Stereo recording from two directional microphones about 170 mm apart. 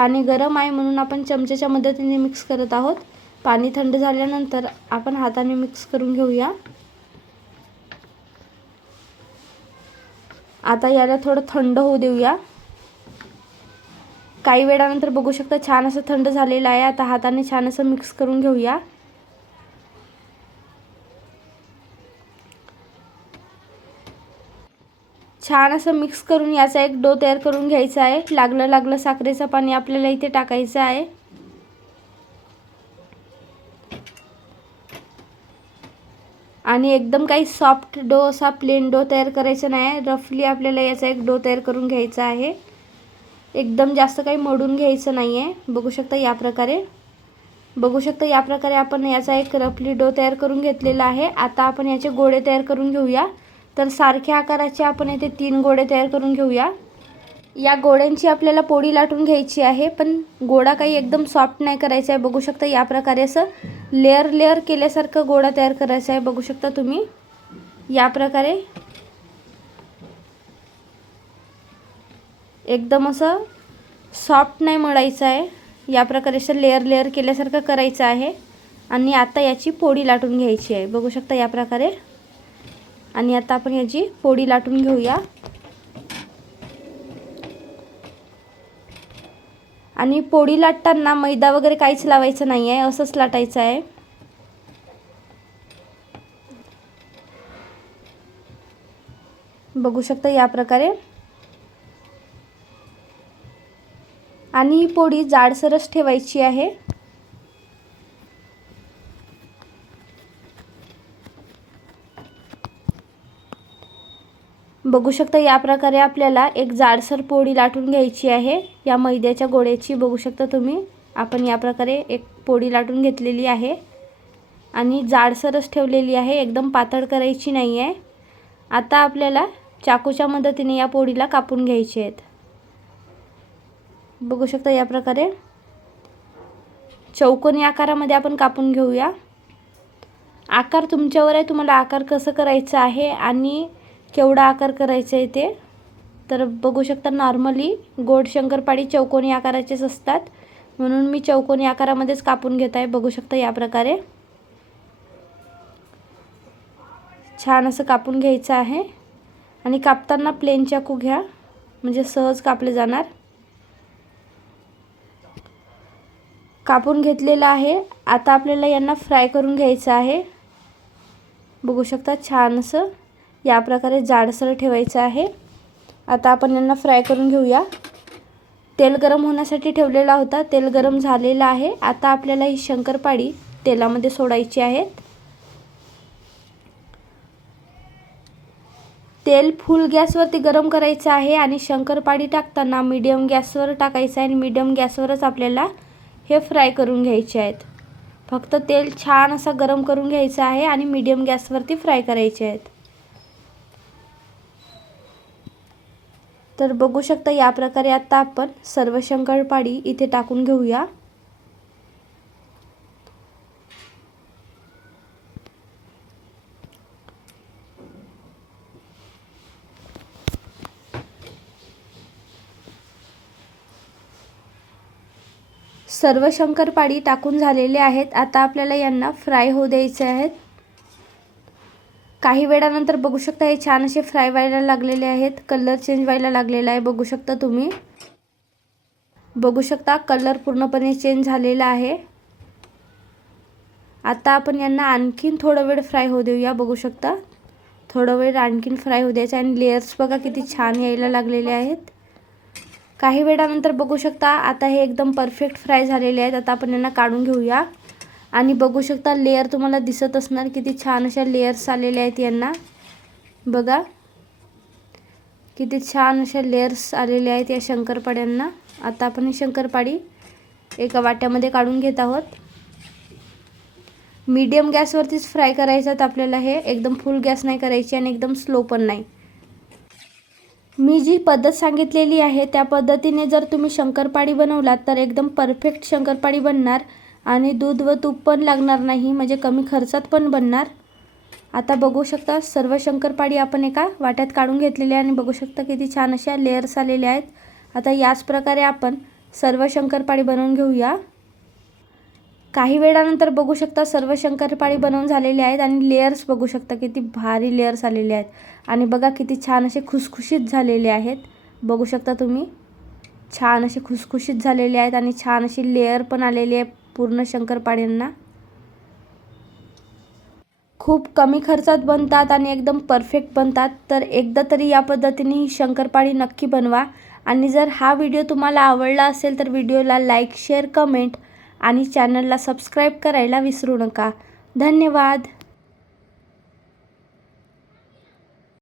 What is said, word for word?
पाणी गरम आहे म्हणून आपण चमच्याच्या मदतीने मिक्स करत आहोत. पाणी थंड झाल्यानंतर आपण हाताने मिक्स करून घेऊया. आता याला थोडं थंड होऊ देऊया. काही वेळानंतर बघू शकता छान असं थंड झालेलं आहे. आता हाताने छान असं मिक्स करून घेऊया. छान असं मिक्स करून याचा एक डो तयार करून घ्यायचा आहे. लागलं लागलं साखरेचं पाणी आपल्याला इथे टाकायचं आहे. आणि एकदम काही सॉफ्ट डो असा प्लेन डो तयार करायचा नाही. रफली आपल्याला याचा एक डो तयार करून घ्यायचा आहे. एकदम जास्त काही मळून घ्यायचं नाही आहे. बघू शकता या प्रकारे बघू शकता या प्रकारे आपण याचा एक रफली डो तयार करून घेतलेला आहे. आता आपण याचे गोळे तयार करून घेऊया. तर सारख्या आकाराचे आपण येथे तीन गोळे तयार करून घेऊया. या गोळ्यांची आपल्याला पोळी लाटून घ्यायची आहे, पण गोळा काही एकदम सॉफ्ट नाही करायचा आहे. बघू शकता या प्रकारे असं लेअर लेअर केल्यासारखं गोळा तयार करायचा आहे. बघू शकता तुम्ही या प्रकारे एकदम असं सॉफ्ट नाही मळायचं आहे. या प्रकारे असं लेअर लेअर केल्यासारखं करायचं आहे. आणि आता याची पोळी लाटून घ्यायची आहे. बघू शकता या प्रकारे. आणि आता आपण याची पोळी लाटून घेऊया. आणि पोळी लाटताना मैदा वगैरे काहीच लावायचं नाही आहे, असंच लाटायचं आहे. बघू शकता या प्रकारे. आणि ही पोळी जाडसरच ठेवायची आहे. बघू शकता या प्रकारे आपल्याला एक जाडसर पोळी लाटून घ्यायची आहे या मैद्याच्या गोळ्याची. बघू शकता तुम्ही आपण या प्रकारे एक पोळी लाटून घेतलेली आहे आणि जाडसरच ठेवलेली आहे, एकदम पातळ करायची नाही आहे. आता आपल्याला चाकूच्या मदतीने या पोळीला कापून घ्यायचे आहेत. बघू शकता या प्रकारे चौकोनी आकारामध्ये आपण कापून घेऊया. आकार तुमच्यावर आहे, तुम्हाला आकार कसं करायचं आहे आणि केवढा आकार करायचा आहे ते. तर बघू शकता नॉर्मली गोड शंकरपाळी चौकोनी आकाराचेच असतात, म्हणून मी चौकोनी आकारामध्येच कापून घेत आहे. बघू शकता या प्रकारे छान असं कापून घ्यायचं आहे. आणि कापताना प्लेन चाकू घ्या, म्हणजे सहज कापले जाणार. कापून घेतलेला आहे. आता आपल्याला यांना फ्राय करून घ्यायचं आहे. बघू शकता छान असं या प्रकारे जाडसर ठेवायचं आहे। आता आपण यांना फ्राय करून घेऊया। तेल गरम होण्यासाठी ठेवलेला होता, तेल गरम झालेलं आहे। आता आपल्याला ही शंकरपाळी तेलामध्ये सोडायची आहेत। तेल फुल गॅसवरती गरम करायचं आहे आणि शंकरपाळी टाकताना मीडियम गॅसवर टाकायचं आहे आणि मीडियम गॅसवरच आपल्याला हे फ्राय करून घ्यायचे आहेत। फक्त तेल छान असं गरम करून घ्यायचं आहे आणि मीडियम गॅसवरती फ्राय करायचे आहेत। तर बघू शकता या प्रकारे आता आपण सर्व शंकरपाळी इथे टाकून घेऊया। सर्व शंकरपाळी टाकून झालेले आहेत। आता आपल्याला यांना फ्राय होऊ द्यायचे आहेत। काही वेळानंतर बघू शकता हे छान असे फ्राय व्हायला लागलेले आहेत, कलर चेंज व्हायला लागलेला आहे। बघू शकता तुम्ही बघू शकता कलर पूर्णपणे चेंज झालेला आहे। आता आपण यांना आणखीन थोडा वेळ फ्राय होऊ देऊया। बघू शकता थोडा वेळ आणखीन फ्राय होऊ द्यायचा आणि लेयर्स बघा किती छान यायला लागलेले आहेत। काही वेळानंतर बघू शकता आता हे एकदम परफेक्ट फ्राय झालेले आहेत। आता आपण यांना काढून घेऊया आणि बघू शकता लेयर तुम्हाला दिसत असणार किती छान अशा लेयर्स आलेले आहेत। यांना बघा किती छान अशा लेयर्स आलेले आहेत या शंकरपाळ्यांना। आता आपण ही शंकरपाळी एका वाट्यामध्ये काढून घेत आहोत। मीडियम गॅसवरतीच फ्राय करायचं आहे आपल्याला, हे एकदम फुल गॅस नाही करायची आणि एकदम स्लो पण नाही। मी जी पद्धत सांगितलेली आहे त्या पद्धतीने जर तुम्ही शंकरपाळी बनवलात तर एकदम परफेक्ट शंकरपाळी बनणार आणि दूध व तूप पण लागणार नाही, म्हणजे कमी खर्चात पण बनणार। आता बघू शकता सर्व शंकरपाळी आपण एका वाट्यात काढून घेतलेली आहे आणि बघू शकता किती छान अशा लेयर्स आलेल्या आहेत। आता याच प्रकारे आपण सर्व शंकरपाळी बनवून घेऊया। काही वेळानंतर बघू शकता सर्व शंकरपाळी बनवून झालेले आहेत आणि लेयर्स बघू शकता किती भारी लेयर्स आलेले आहेत आणि बघा किती छान असे खुसखुशीत झालेले आहेत। बघू शकता तुम्ही छान असे खुसखुशीत झालेले आहेत आणि छान अशी लेयर पण आलेली आहे पूर्ण शंकरपाळ्यांना। खूप कमी खर्चात बनतात आणि एकदम परफेक्ट बनतात। तर एकदा तरी या पद्धतीने ही शंकरपाळी नक्की बनवा आणि जर हा व्हिडिओ तुम्हाला आवडला असेल तर व्हिडिओला लाईक, शेअर, कमेंट आणि चॅनलला सबस्क्राईब करायला विसरू नका। धन्यवाद।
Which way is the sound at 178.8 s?
15° right (ahead or behind).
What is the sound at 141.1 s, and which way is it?
A woman's voice, 5° right (ahead or behind).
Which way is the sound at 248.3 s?
15° right (ahead or behind).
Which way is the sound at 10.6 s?
25° right (ahead or behind).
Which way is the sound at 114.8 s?
15° right (ahead or behind).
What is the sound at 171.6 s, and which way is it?
A woman's voice, 15° right (ahead or behind).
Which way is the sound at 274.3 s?
15° right (ahead or behind).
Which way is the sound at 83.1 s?
10° right (ahead or behind).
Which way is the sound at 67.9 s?
15° right (ahead or behind).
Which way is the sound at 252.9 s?
15° right (ahead or behind).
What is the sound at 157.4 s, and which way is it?
A woman's voice, 15° right (ahead or behind).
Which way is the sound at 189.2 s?
15° right (ahead or behind).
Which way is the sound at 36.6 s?
15° right (ahead or behind).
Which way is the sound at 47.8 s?
20° right (ahead or behind).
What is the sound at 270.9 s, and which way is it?
A woman's voice, 15° right (ahead or behind).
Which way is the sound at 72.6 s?
15° right (ahead or behind).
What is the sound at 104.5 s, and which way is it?
A woman's voice, 15° right (ahead or behind).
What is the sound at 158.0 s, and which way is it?
A woman's voice, 10° right (ahead or behind).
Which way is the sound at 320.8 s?
25° right (ahead or behind).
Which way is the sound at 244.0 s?
15° right (ahead or behind).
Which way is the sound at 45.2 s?
15° right (ahead or behind).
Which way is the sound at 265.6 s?
20° right (ahead or behind).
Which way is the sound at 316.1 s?
15° right (ahead or behind).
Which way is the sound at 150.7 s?
5° left (ahead or behind).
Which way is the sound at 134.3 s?
15° right (ahead or behind).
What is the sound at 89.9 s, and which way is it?
A woman's voice, 15° right (ahead or behind).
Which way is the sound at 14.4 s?
15° right (ahead or behind).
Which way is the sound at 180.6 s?
10° right (ahead or behind).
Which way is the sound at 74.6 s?
10° right (ahead or behind).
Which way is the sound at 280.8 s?
25° right (ahead or behind).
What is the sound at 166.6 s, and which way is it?
A woman's voice, 15° right (ahead or behind).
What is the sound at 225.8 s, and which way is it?
A woman's voice, 20° right (ahead or behind).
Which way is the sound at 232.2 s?
20° right (ahead or behind).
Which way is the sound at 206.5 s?
20° right (ahead or behind).